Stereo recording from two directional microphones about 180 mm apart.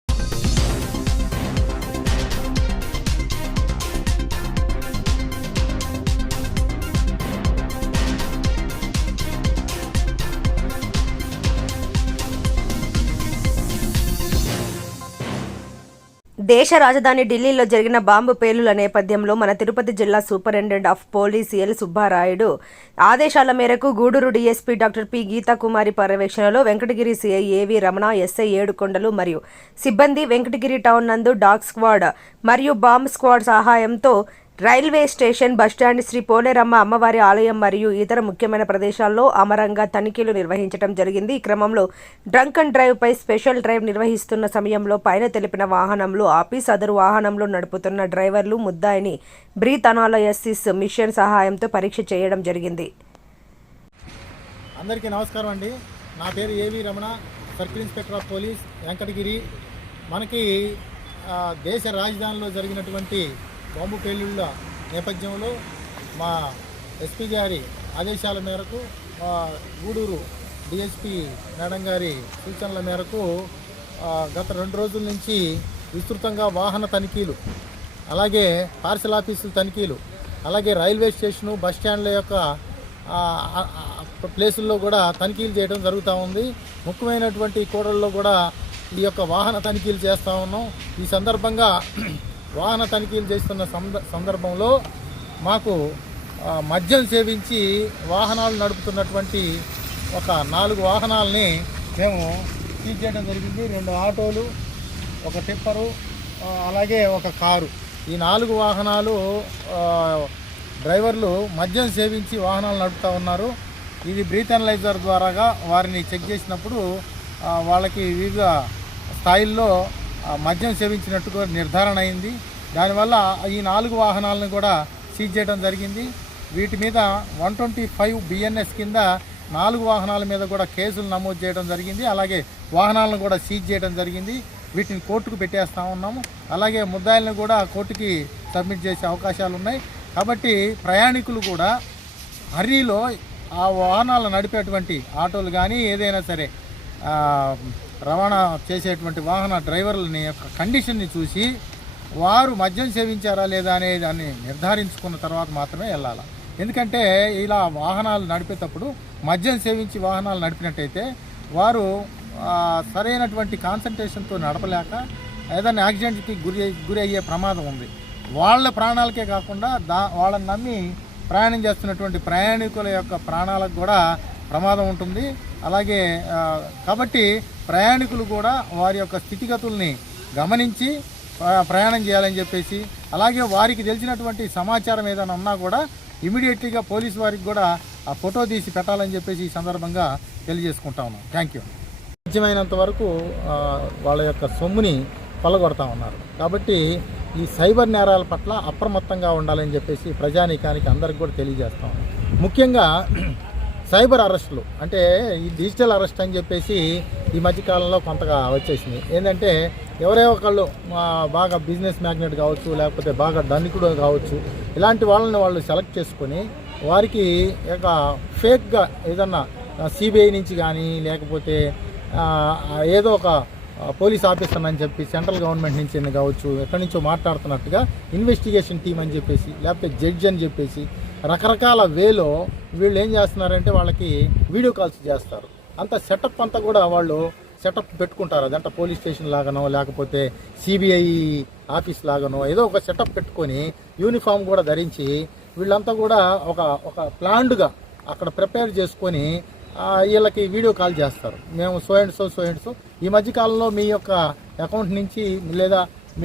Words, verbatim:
దేశ రాజధాని ఢిల్లీలో జరిగిన బాంబు పేలుల నేపథ్యంలో మన తిరుపతి జిల్లా superintendent of police L Subbarayudu ఆదేశాల మేరకు Gudur DSP doctor P Geetha Kumari పర్యవేక్షణలో వెంకటగిరి సిఐ ఏవి రమణ, ఎస్ఐ ఏడుకొండలు మరియు సిబ్బంది వెంకటగిరి టౌన్ నందు డాగ్ స్క్వాడ్ మరియు బాంబ్ స్క్వాడ్ సహాయంతో railway station, bus stand, Shri Poleramma అమ్మవారి ఆలయం మరియు ఇతర ముఖ్యమైన ప్రదేశాల్లో అమరంగా తనిఖీలు నిర్వహించడం జరిగింది. ఈ క్రమంలో drunk and drive pi special drive నిర్వహిస్తున్న సమయంలో పైన తెలిపిన వాహనంలో ఆపి సదరు వాహనంలో నడుపుతున్న డ్రైవర్లు ముద్దాయిని బ్రీత్ అనాలసిస్ మిషన్ సహాయంతో పరీక్ష చేయడం జరిగింది. అందరికీ నమస్కారం అండి. నా పేరు ఏవి Ramana, circle inspector of police Venkatagiri. మనకి దేశ రాజధానిలో జరిగినటువంటి బాంబు పేలుళ్ల నేపథ్యంలో మా ఎస్పీ గారి ఆదేశాల మేరకు గూడూరు డిఎస్పీ మేడం గారి సూచనల మేరకు గత రెండు రోజుల నుంచి విస్తృతంగా వాహన తనిఖీలు, అలాగే పార్సల్ ఆఫీసుల తనిఖీలు, అలాగే రైల్వే స్టేషను, బస్టాండ్ల యొక్క ప్లేసుల్లో కూడా తనిఖీలు చేయడం జరుగుతూ ఉంది. ముఖ్యమైనటువంటి కూడల్లో కూడా ఈ యొక్క వాహన తనిఖీలు చేస్తూ ఉన్నాం. ఈ సందర్భంగా వాహన తనిఖీలు చేస్తున్న సందర్భంలో మాకు మద్యం సేవించి వాహనాలు నడుపుతున్నటువంటి ఒక నాలుగు వాహనాలని మేము సీజ్ చేయడం జరిగింది. రెండు ఆటోలు, ఒక టిప్పరు, అలాగే ఒక కారు. ఈ నాలుగు వాహనాలు డ్రైవర్లు మద్యం సేవించి వాహనాలు నడుపుతూ ఉన్నారు. ఇది బ్రీత్ అనలైజర్ ద్వారాగా వారిని చెక్ చేసినప్పుడు వాళ్ళకి వివిధ స్థాయిల్లో మద్యం సేవించినట్టుగా నిర్ధారణ అయింది. దానివల్ల ఈ నాలుగు వాహనాలను కూడా సీజ్ చేయడం జరిగింది. వీటి మీద వన్ ట్వంటీ ఫైవ్ బిఎన్ఎస్ కింద నాలుగు వాహనాల మీద కూడా కేసులు నమోదు చేయడం జరిగింది. అలాగే వాహనాలను కూడా సీజ్ చేయడం జరిగింది. వీటిని కోర్టుకు పెట్టేస్తూ ఉన్నాము. అలాగే ముద్దాయిలను కూడా కోర్టుకి సబ్మిట్ చేసే అవకాశాలు ఉన్నాయి. కాబట్టి ప్రయాణికులు కూడా హర్రీలో ఆ వాహనాలు నడిపేటువంటి ఆటోలు కానీ ఏదైనా సరే రవాణా చేసేటువంటి వాహన డ్రైవర్లని యొక్క కండిషన్ని చూసి వారు మద్యం సేవించారా లేదా అనే దాన్ని నిర్ధారించుకున్న తర్వాత మాత్రమే వెళ్ళాలి. ఎందుకంటే ఇలా వాహనాలు నడిపేటప్పుడు మద్యం సేవించి వాహనాలు నడిపినట్టయితే వారు సరైనటువంటి కాన్సన్ట్రేషన్తో నడపలేక ఏదైనా యాక్సిడెంట్కి గురి గురి అయ్యే ప్రమాదం ఉంది. వాళ్ళ ప్రాణాలకే కాకుండా దా వాళ్ళని నమ్మి ప్రయాణం చేస్తున్నటువంటి ప్రయాణికుల యొక్క ప్రాణాలకు కూడా ప్రమాదం ఉంటుంది. అలాగే కాబట్టి ప్రయాణికులు కూడా వారి యొక్క స్థితిగతుల్ని గమనించి ప్రయాణం చేయాలని చెప్పేసి, అలాగే వారికి తెలిసినటువంటి సమాచారం ఏదైనా ఉన్నా కూడా ఇమీడియట్లీగా పోలీసు వారికి కూడా ఆ ఫోటో తీసి పెట్టాలని చెప్పేసి ఈ సందర్భంగా తెలియజేసుకుంటా ఉన్నాం. Thank you. సాధ్యమైనంత వరకు వాళ్ళ యొక్క సొమ్ముని కొల్లగొడతా ఉన్నారు. కాబట్టి ఈ సైబర్ నేరాల పట్ల అప్రమత్తంగా ఉండాలని చెప్పేసి ప్రజానీకానికి అందరికి కూడా తెలియజేస్తా ఉన్నాం. ముఖ్యంగా సైబర్ అరెస్టులు అంటే ఈ డిజిటల్ అరెస్ట్ అని చెప్పేసి ఈ మధ్యకాలంలో కొంతగా వచ్చేసింది. ఏంటంటే ఎవరే ఒకళ్ళు బాగా బిజినెస్ మ్యాగ్నెట్ కావచ్చు, లేకపోతే బాగా ధనికుడు కావచ్చు, ఇలాంటి వాళ్ళని వాళ్ళు సెలెక్ట్ చేసుకొని వారికి ఒక ఫేక్గా ఏదన్నా సిబిఐ నుంచి కానీ లేకపోతే ఏదో ఒక పోలీస్ ఆఫీసర్ అని చెప్పి సెంట్రల్ గవర్నమెంట్ నుంచి కావచ్చు ఎక్కడి నుంచో మాట్లాడుతున్నట్టుగా ఇన్వెస్టిగేషన్ టీం అని చెప్పేసి లేకపోతే జడ్జి అని చెప్పేసి రకరకాల వేలో వీళ్ళు ఏం చేస్తున్నారంటే వాళ్ళకి వీడియో కాల్స్ చేస్తారు. అంత సెటప్ అంతా కూడా వాళ్ళు సెటప్ పెట్టుకుంటారు. అదంటే పోలీస్ స్టేషన్ లాగానో లేకపోతే సిబిఐ ఆఫీస్ లాగానో ఏదో ఒక సెటప్ పెట్టుకొని యూనిఫామ్ కూడా ధరించి వీళ్ళంతా కూడా ఒక ఒక ప్లాన్డ్గా అక్కడ ప్రిపేర్ చేసుకొని వీళ్ళకి వీడియో కాల్ చేస్తారు. మేము so and so so and so ఈ మధ్యకాలంలో మీ యొక్క అకౌంట్ నుంచి లేదా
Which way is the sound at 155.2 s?
20° left (ahead or behind).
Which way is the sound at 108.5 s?
20° left (ahead or behind).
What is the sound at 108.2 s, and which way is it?
A man's voice, 30° left (ahead or behind).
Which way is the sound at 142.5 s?
25° left (ahead or behind).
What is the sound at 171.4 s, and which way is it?
Speech, 30° left (ahead or behind).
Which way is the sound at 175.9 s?
25° left (ahead or behind).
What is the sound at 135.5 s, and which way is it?
Speech, 25° left (ahead or behind).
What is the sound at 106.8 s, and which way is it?
Speech, 50° left (ahead or behind).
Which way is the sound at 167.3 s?
15° left (ahead or behind).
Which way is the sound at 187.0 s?
20° left (ahead or behind).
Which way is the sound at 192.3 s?
30° left (ahead or behind).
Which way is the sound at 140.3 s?
20° left (ahead or behind).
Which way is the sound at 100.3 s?
30° left (ahead or behind).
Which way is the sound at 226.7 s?
35° left (ahead or behind).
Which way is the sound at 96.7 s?
25° left (ahead or behind).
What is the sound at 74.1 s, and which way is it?
Speech, 20° left (ahead or behind).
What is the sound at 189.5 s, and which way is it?
Speech, 10° left (ahead or behind).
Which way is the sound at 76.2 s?
30° left (ahead or behind).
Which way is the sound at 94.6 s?
25° left (ahead or behind).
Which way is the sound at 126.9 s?
25° left (ahead or behind).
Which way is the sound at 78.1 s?
25° left (ahead or behind).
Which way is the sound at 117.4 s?
20° left (ahead or behind).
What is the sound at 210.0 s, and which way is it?
Speech, 30° left (ahead or behind).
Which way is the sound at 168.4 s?
25° left (ahead or behind).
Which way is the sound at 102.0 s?
50° left (ahead or behind).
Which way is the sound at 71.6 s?
20° left (ahead or behind).